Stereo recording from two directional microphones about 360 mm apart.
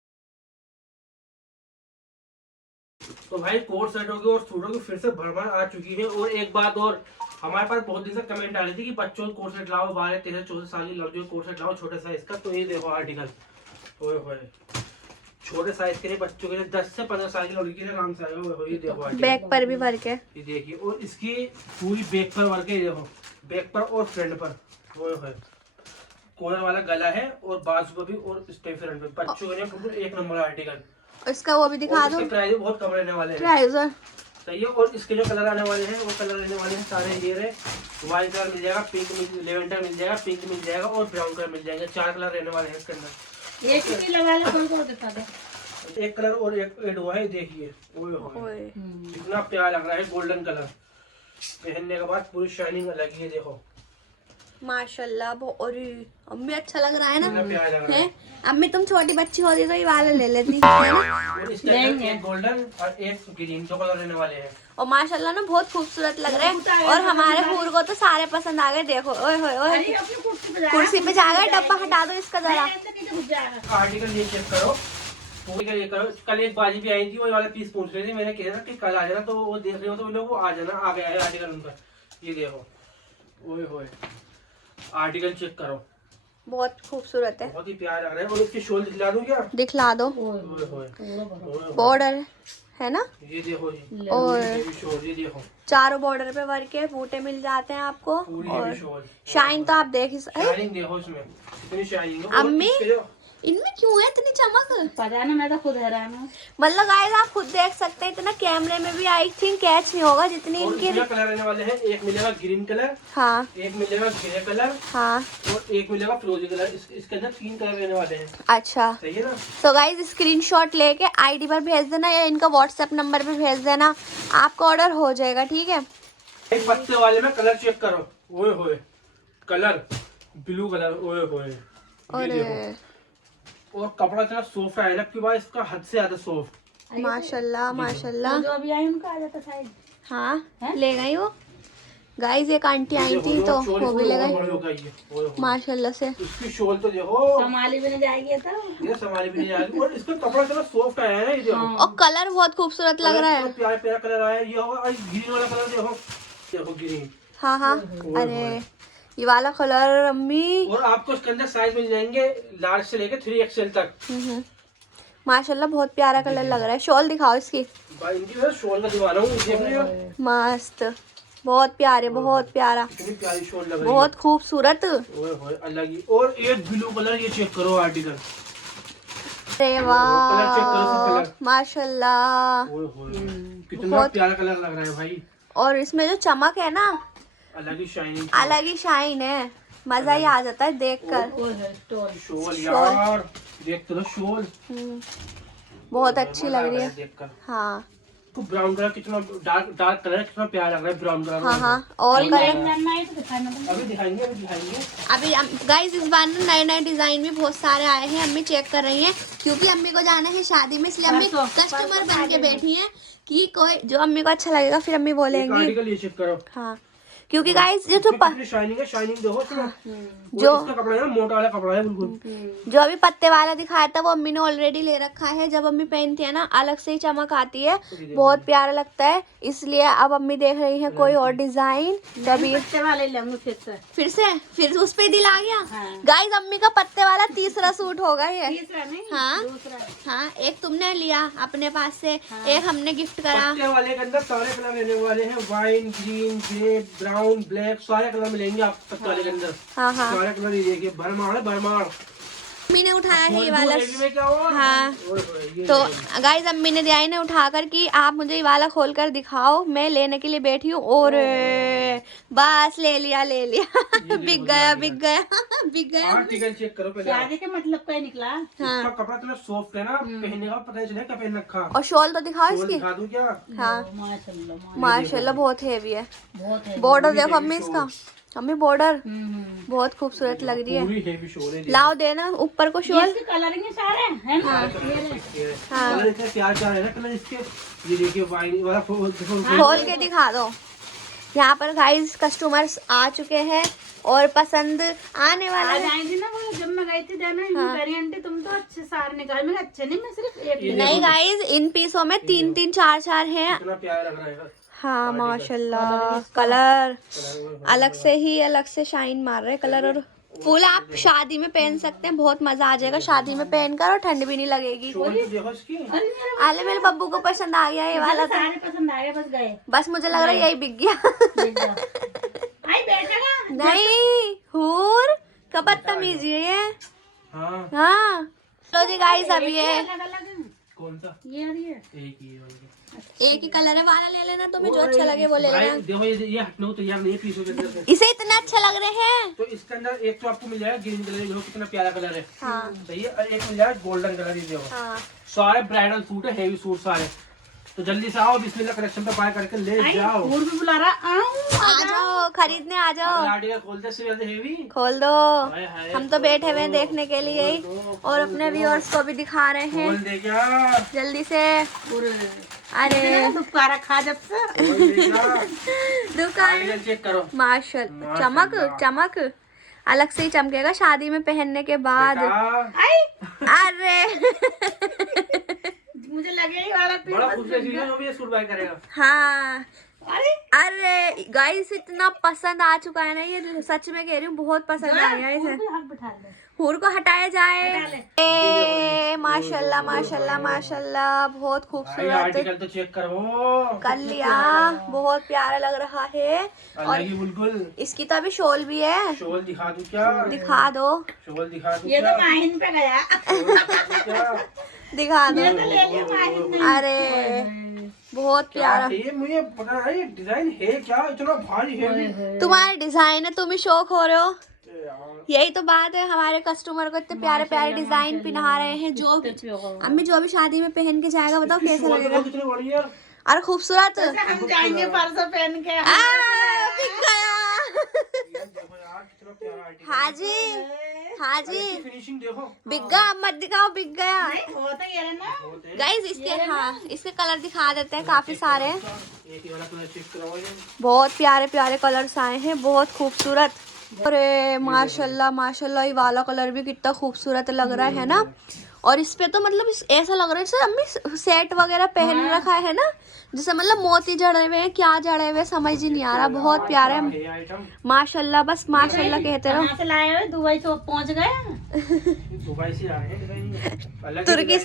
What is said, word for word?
तो भाई कोट शर्टों की और सूटों की फिर से भरमार आ चुकी है। और एक बात और, हमारे पास बहुत दिन से कमेंट आ रही थी कि बच्चों को कोट शर्ट लाओ, बारह तेरह चौदह साल की लड़कियों कोट शर्ट लाओ छोटे साइज का। तो ये देखो आर्टिकल, छोटे साइज के लिए बच्चों के लिए दस से पंद्रह साल की लड़की के लिए आराम से आएगा। ये देखो बैक पर भी वर्क है, ये देखिए। और इसकी पूरी बैक पर वर्क है, ये देखो बैक पर और फ्रंट पर वो है कॉलर वाला गला है और बाजू पर भी और स्टे फ्रंट पे बच्चों के लिए एक नंबर आर्टिकल। इसका वो भी दिखा दो, प्राइस बहुत कम रहने वाले हैं, सही है। और इसके जो कलर आने वाले हैं वो कलर रहने वाले हैं सारे ये रहे, व्हाइट कलर मिल जाएगा, पिंक मिल लेवेंडर मिल जाएगा, पिंक मिल जाएगा और ब्राउन कलर मिल जाएगा। चार कलर रहने वाले हैं इसके अंदर। एक ही लगा ले, कौन कौन दिखा दो। एक कलर और एक ऐड हुआ है, देखिए कितना प्यारा लग रहा है, गोल्डन कलर। पहनने के बाद पूरी शाइनिंग अलग ही है, देखो माशाल्लाह। और अम्मी अच्छा लग रहा है ना, है अम्मी तुम छोटी बच्ची होती तो ये वाला ले लेती है ना। एक गोल्डन और एक ग्रीन दो कलर रहने वाले हैं। और माशाल्लाह ना बहुत खूबसूरत लग रहे हैं। और हमारे हूर को तो सारे पसंद आ गए। देखो ओए होए ओए कुर्सी पे जा गए, डब्बा हटा दो इसका जरा। आर्टिकल ये चेक करो, ये करो। कल एक बाजी भी आई थी, वो वाला पीस पूछ रहे थे, मैंने कहा था कि कल आ जाना, तो वो देख रहे हो तो लोग वो आ जाना, आ गया है आर्टिकल उनका। ये देखो ओए होए आर्टिकल चेक करो, बहुत खूबसूरत है, बहुत ही प्यारा लग रहा है। और इसकी शॉल दिखला दूं क्या? दिखला दो। बॉर्डर है ना, ये देखो जी। और ये देखो चारों बॉर्डर पे वर्क है, बूटे मिल जाते हैं आपको। और शाइन तो आप देख, शाइनिंग देखो इसमें कितनी शाइनिंग है। अम्मी इनमें क्यों है इतनी चमक? पता ना, मैं तो खुद हैरान हूँ। मतलब गाइस आप खुद देख सकते हैं, इतना कैमरे में भी आई थिंक कैच नहीं होगा जितनी इनके कलर रहने वाले हैं। एक मिलेगा ग्रीन कलर, हाँ, एक मिलेगा ग्रे कलर, हाँ, और एक मिलेगा फिरोजी कलर। इस, इसके अंदर तीन कलर रहने वाले हैं। अच्छा सही है ना। तो गाइस स्क्रीनशॉट लेके आईडी पर भेज देना या इनका व्हाट्सएप नंबर पे भेज देना, आपका ऑर्डर हो जाएगा, ठीक है। एक पत्ते वाले में कलर चेक करो, ओए होए कलर ब्लू कलर, ओए होए। और और कपड़ा इतना सॉफ्ट है ना, कि इसका हद से ज्यादा सॉफ्ट। माशाल्लाह माशाल्लाह। जो अभी आई उनका आ जाता साइड, हाँ ले गई वो गाइस। एक आंटी आई थी तो वो भी ले गई माशाल्लाह से। इसकी शॉल तो देखो, संभाली भी नहीं जाएगी तो ये संभाली भी नहीं जाएगी। और इसका कपड़ा इतना सॉफ्ट आया है ना, ये देखो। और कलर बहुत खूबसूरत लग रहा है, प्यारा प्यारा कलर आया है। ये होगा ग्रीन वाला कलर, देखो देखो ग्रीन, हाँ हाँ। अरे ये वाला कलर अम्मी। और आपको इसके अंदर साइज मिल जाएंगे लार्ज से लेकर थ्री एक्सएल तक। माशाल्लाह बहुत प्यारा कलर लग रहा है। शॉल दिखाओ इसकी, शॉल का दिखा रहा हूँ, मस्त, बहुत प्यारे, बहुत प्यारा, प्यारी शॉल लग रही है, बहुत खूबसूरत अलग ही। और एक ब्लू कलर, ये चेक करो आर्टिकल, माशाल्लाह कितना प्यारा कलर लग रहा है भाई। और इसमें जो चमक है ना, अलग ही शाइनिंग, अलग ही शाइन है, मजा ही आ जाता है देखकर। शॉल यार देख तो शॉल बहुत अच्छी लग रही है, हाँ। तो ब्राउन कलर कितना डार्क डार्क कलर, कितना प्यारा लग रहा है ब्राउन कलर, हाँ हाँ। और कलर अभी दिखाएंगे, अभी दिखाएंगे अभी गाइस। इस बार नए नए डिजाइन भी बहुत सारे आए हैं, अम्मी चेक कर रही हैं, क्योंकि अम्मी को जाना है शादी में, इसलिए अम्मी कस्टमर बन के बैठी है कि कोई जो अम्मी को अच्छा लगेगा फिर अम्मी बोलेंगी, हाँ। क्योंकि गाइस ये तो शाइनिंग है, शाइनिंग देखो, हाँ। जो इसका कपड़ा है मोटा वाला कपड़ा है बिल्कुल। जो अभी पत्ते वाला दिखाया था वो अम्मी ने ऑलरेडी ले रखा है, जब अम्मी पहनती है ना अलग से ही चमक आती है, बहुत प्यारा लगता है। इसलिए अब अम्मी देख रही है कोई और डिजाइन, तभी पत्ते वाले लेंगे फिर से फिर से फिर उस पे दिल आ गया। गाइस अम्मी का पत्ते वाला तीसरा सूट होगा ये, हाँ हाँ। एक तुमने लिया अपने पास से, एक हमने गिफ्ट करा। पत्ते वाले के अंदर सारे कलर रहने वाले हैं, wine, green, grey, brown, black, सारे कलर मिलेंगे आप पत्ते वाले के अंदर, हाँ हाँ। सारे कलर ये देखिए, भरमार है भरमार। अम्मी ने उठाया है ये वाला। हाँ तो गाइस अम्मी ने दिया है ना उठा कर कि आप मुझे ये वाला खोल कर दिखाओ, मैं लेने के लिए बैठी हूँ। और बस ले लिया ले लिया बिक गया बिक गया बिक गया। आर्टिकल चेक करो पहले, आगे के मतलब क्या निकला। हाँ इसका कपड़ा इतना सॉफ्ट है ना, पहनने का पता चले क्या पहन रखा। और शॉल तो दिखाओ इसकी, दिखा दूं क्या। हाँ माशाल्लाह बहुत हेवी है। बॉर्डर देखो अम्मी इसका, अम्मी बॉर्डर बहुत खूबसूरत लग रही है। लाओ देना ऊपर को शॉल। कलरिंग सारे हैं ना। हाँ कलर इतने प्यार प्यार है ना कलर इसके। ये देखिए वाइन वाला खोल के दिखा दो। यहाँ पर गाइस कस्टमर्स आ चुके हैं और पसंद आने वाला है। आएंगे ना वो जब मैं गई थी देना। हाँ। आंटी तुम तो अच्छे सारे निकाल। मैं अच्छे नहीं, मैं सिर्फ एक नहीं गाइस इन पीसों में तीन तीन चार चार हैं। इतना प्यारा लग रहा है। हाँ माशाल्लाह कलर अलग से ही अलग से शाइन मार रहे कलर। और फुल आप शादी में पहन सकते हैं, बहुत मजा आ जाएगा शादी में पहनकर और ठंड भी नहीं लगेगी। अरे मेरे बब्बू को पसंद आ गया ये वाला। तो पसंद आ गया बस गए। बस मुझे लग रहा है यही बिक गया। नहीं हूर का बदतमीजी है। हाँ हाँ लो जी गाइस अब ये कौन सा ये एक ही एक ही कलर है वाला ले लेना, तुम्हें जो अच्छा लगे वो ले लेना। देखो ये ये हटनो तो यार नहीं पीसो के अंदर इसे इतना अच्छा लग रहे हैं। तो इसके अंदर एक तो आपको मिल जाएगा ग्रीन कलर, देखो कितना प्यारा कलर है। हाँ सही है। एक मिल जाएगा गोल्डन कलर। ये देखो हाँ सारे ब्राइडल सूट है, हेवी सूट सारे। तो जल्दी से आओ, बिस्मिल्लाह कलेक्शन पे बाय करके ले जाओ। और भी बुला रहा, आ जाओ खरीदने आ जाओ। लाड़ी का खोल दे से हेवी खोल दो। हम तो बैठे हुए देखने के लिए और अपने व्यूअर्स को भी दिखा रहे हैं। खोल दे क्या जल्दी से। अरे दुकान खा जब से दुकान चेक करो। माशाल्लाह चमक चमक अलग से ही चमकेगा शादी में पहनने के बाद। अरे मुझे लगे ही वाला बड़ा खूबसूरत चीज है, वो भी ये सूट बाय करेगा। हाँ अरे अरे गाइस इतना पसंद आ चुका है ना ये, सच में कह रही हूँ बहुत पसंद आ गया इसे। हूर को हटाया जाए। ए माशाल्लाह माशाल्लाह माशाल्लाह बहुत खूबसूरत। आर्टिकल तो चेक करो कर लिया, बहुत प्यारा लग रहा है। और बिल्कुल इसकी तो अभी शॉल भी है। शॉल दिखा दूं क्या? दिखा दो शॉल दिखा दूं। ये तो माहिन पे गया दिखा दो। अरे बहुत प्यारा। ये मुझे पता नहीं डिजाइन है क्या, इतना भारी है। तुम्हारे डिजाइन है, तुम ही शौक हो रहे हो। यही तो बात है, हमारे कस्टमर को इतने प्यारे प्यारे डिजाइन पहना रहे हैं। जो अम्मी जो भी शादी में पहन के जाएगा बताओ कैसा लगेगा। अरे खूबसूरत हम जाएंगे परसों पहन के। हाँ जी हाँ जी बिक गया, मत दिखाओ बिक गया। गाइस इसके हाँ इसके कलर दिखा देते हैं, काफी सारे बहुत प्यारे प्यारे कलर्स आए हैं, बहुत खूबसूरत। अरे माशाल्लाह माशाल्लाह ये वाला कलर भी कितना खूबसूरत लग रहा है ना। और इस पे तो मतलब ऐसा लग रहा है जैसे अम्मी सेट वगैरह पहन रखा है ना, जैसे मतलब मोती जड़े हुए हैं क्या जड़े हुए समझ ही नहीं आ रहा। बहुत प्यारा है माशाल्लाह, बस माशाल्लाह कहते रहो। दुबई तो पहुंच गए, दुबई से आए हैं तुर्की।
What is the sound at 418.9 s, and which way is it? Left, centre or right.
A woman's voice, centre.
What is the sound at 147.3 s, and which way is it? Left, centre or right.
A woman's voice, right.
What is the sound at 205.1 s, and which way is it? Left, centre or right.
A woman's voice, centre.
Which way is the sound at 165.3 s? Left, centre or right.
Centre.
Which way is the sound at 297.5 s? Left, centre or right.
Centre.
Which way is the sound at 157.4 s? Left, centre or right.
Centre.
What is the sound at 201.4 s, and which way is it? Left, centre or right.
A woman's voice, centre.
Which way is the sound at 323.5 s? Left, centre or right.
Centre.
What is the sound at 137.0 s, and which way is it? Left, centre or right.
A woman's voice, centre.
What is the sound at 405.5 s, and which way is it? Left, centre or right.
A woman's voice, right.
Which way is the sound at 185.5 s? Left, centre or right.
Centre.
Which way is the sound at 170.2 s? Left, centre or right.
Centre.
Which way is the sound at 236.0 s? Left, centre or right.
Centre.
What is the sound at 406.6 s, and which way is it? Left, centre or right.
A woman's voice, centre.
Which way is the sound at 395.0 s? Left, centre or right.
Centre.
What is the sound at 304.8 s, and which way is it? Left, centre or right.
Speech, centre.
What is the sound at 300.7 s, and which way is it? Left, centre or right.
A woman's voice, centre.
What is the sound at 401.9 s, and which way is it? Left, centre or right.
A woman's voice, right.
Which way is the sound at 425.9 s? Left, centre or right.
Centre.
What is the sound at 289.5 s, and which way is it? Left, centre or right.
A woman's voice, centre.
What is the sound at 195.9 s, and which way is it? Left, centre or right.
A woman's voice, centre.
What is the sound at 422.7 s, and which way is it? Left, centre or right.
A woman's voice, centre.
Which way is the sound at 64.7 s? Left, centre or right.
Centre.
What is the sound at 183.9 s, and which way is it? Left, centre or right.
Speech, centre.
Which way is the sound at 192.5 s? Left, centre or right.
Centre.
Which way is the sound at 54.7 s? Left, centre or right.
Centre.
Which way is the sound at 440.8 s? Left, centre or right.
Centre.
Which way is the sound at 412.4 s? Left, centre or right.
Centre.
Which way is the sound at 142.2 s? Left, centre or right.
Centre.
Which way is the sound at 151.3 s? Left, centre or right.
Centre.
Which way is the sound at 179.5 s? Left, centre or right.
Centre.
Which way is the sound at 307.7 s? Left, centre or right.
Centre.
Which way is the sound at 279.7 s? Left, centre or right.
Centre.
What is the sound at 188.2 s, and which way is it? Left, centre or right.
A woman's voice, centre.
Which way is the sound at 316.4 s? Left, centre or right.
Centre.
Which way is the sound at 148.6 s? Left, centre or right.
Centre.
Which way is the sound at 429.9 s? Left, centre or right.
Centre.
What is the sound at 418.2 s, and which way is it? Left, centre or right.
A woman's voice, centre.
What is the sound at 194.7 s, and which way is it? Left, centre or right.
A woman's voice, centre.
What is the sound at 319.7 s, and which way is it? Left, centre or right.
A woman's voice, centre.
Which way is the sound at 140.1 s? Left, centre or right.
Centre.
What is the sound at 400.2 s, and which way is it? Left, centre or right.
A woman's voice, centre.